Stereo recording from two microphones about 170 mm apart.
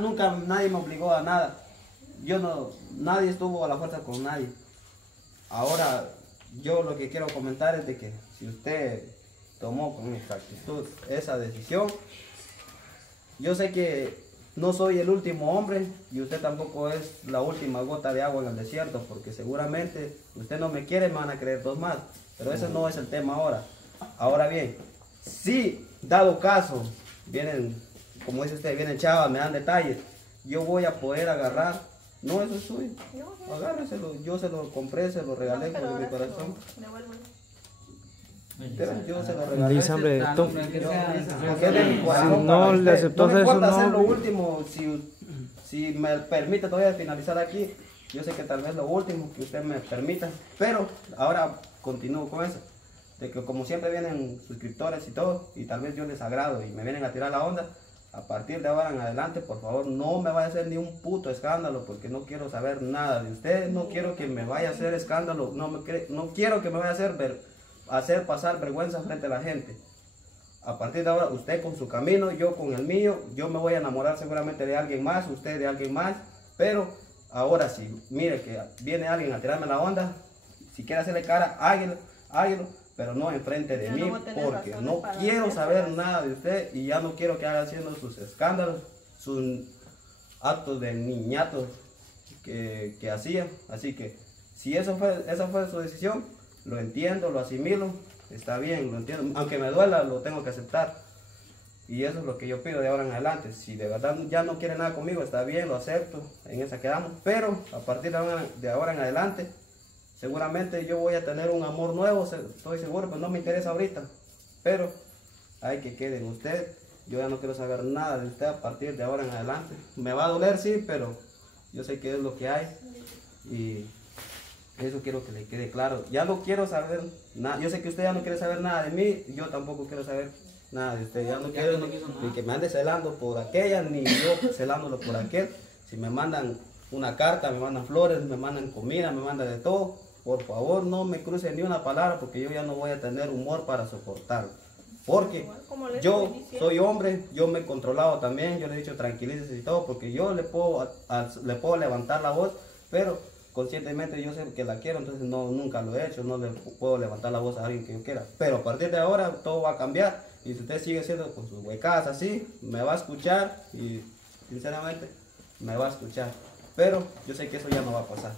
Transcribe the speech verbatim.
Nunca nadie me obligó a nada. Yo no, nadie estuvo a la fuerza con nadie. Ahora, yo lo que quiero comentar es de que si usted tomó con exactitud esa decisión, yo sé que no soy el último hombre y usted tampoco es la última gota de agua en el desierto, porque seguramente usted no me quiere, me van a creer dos más, pero ese no es el tema ahora. Ahora bien, si dado caso, vienen, como dice usted, vienen chavas, me dan detalles, yo voy a poder agarrar. No, eso es suyo. No, agárreselo. Yo se lo compré, se lo regalé no, con mi corazón. Pero yo se lo regalé. Dice, hombre, tú, si no le aceptó eso, no me importa hacer lo último. Si, si me permite todavía finalizar aquí, yo sé que tal vez lo último que usted me permita. Pero ahora continúo con eso. De que como siempre vienen suscriptores y todo, y tal vez yo les agrado y me vienen a tirar la onda. A partir de ahora en adelante, por favor, no me vaya a hacer ni un puto escándalo, porque no quiero saber nada de usted, no quiero que me vaya a hacer escándalo, no, me no quiero que me vaya a hacer, ver hacer pasar vergüenza frente a la gente. A partir de ahora, usted con su camino, yo con el mío, yo me voy a enamorar seguramente de alguien más, usted de alguien más, pero ahora sí, mire que viene alguien a tirarme la onda, si quiere hacerle cara, hágalo, hágalo. Pero no enfrente de mí, porque no quiero saber nada de usted y ya no quiero que haga haciendo sus escándalos, sus actos de niñatos que, que hacía. Así que si eso fue, esa fue su decisión, lo entiendo, lo asimilo, está bien, lo entiendo. Aunque me duela, lo tengo que aceptar. Y eso es lo que yo pido de ahora en adelante. Si de verdad ya no quiere nada conmigo, está bien, lo acepto, en esa quedamos. Pero a partir de ahora, de ahora en adelante, seguramente yo voy a tener un amor nuevo, estoy seguro, pero no me interesa ahorita. Pero hay que quede en usted. Yo ya no quiero saber nada de usted a partir de ahora en adelante. Me va a doler, sí, pero yo sé que es lo que hay. Y eso quiero que le quede claro. Ya no quiero saber nada. Yo sé que usted ya no quiere saber nada de mí. Yo tampoco quiero saber nada de usted. Ya no quiero ni, ni que me ande celando por aquella, ni yo celándolo por aquel. Si me mandan una carta, me mandan flores, me mandan comida, me mandan de todo. Por favor, no me cruce ni una palabra, porque yo ya no voy a tener humor para soportarlo. Porque yo soy hombre, yo me he controlado también, yo le he dicho tranquilícese y todo, porque yo le puedo, a, a, le puedo levantar la voz, pero conscientemente yo sé que la quiero, entonces no, nunca lo he hecho, no le puedo levantar la voz a alguien que yo quiera. Pero a partir de ahora todo va a cambiar, y si usted sigue siendo con sus huecadas así, me va a escuchar, y sinceramente me va a escuchar. Pero yo sé que eso ya no va a pasar.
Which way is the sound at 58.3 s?
10° left (ahead or behind).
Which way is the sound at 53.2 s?
15° left (ahead or behind).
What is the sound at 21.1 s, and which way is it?
Speech, 15° left (ahead or behind).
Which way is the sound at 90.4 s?
15° left (ahead or behind).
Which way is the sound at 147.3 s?
20° left (ahead or behind).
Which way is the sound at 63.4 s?
15° left (ahead or behind).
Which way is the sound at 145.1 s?
20° left (ahead or behind).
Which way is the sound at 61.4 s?
15° left (ahead or behind).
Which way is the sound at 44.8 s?
30° right (ahead or behind).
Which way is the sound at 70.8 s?
15° left (ahead or behind).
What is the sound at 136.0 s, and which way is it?
Speech, 25° left (ahead or behind).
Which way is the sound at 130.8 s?
20° left (ahead or behind).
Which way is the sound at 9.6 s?
15° left (ahead or behind).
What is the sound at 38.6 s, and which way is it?
Speech, 40° left (ahead or behind).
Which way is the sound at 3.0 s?
25° left (ahead or behind).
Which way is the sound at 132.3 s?
25° left (ahead or behind).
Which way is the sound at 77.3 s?
15° left (ahead or behind).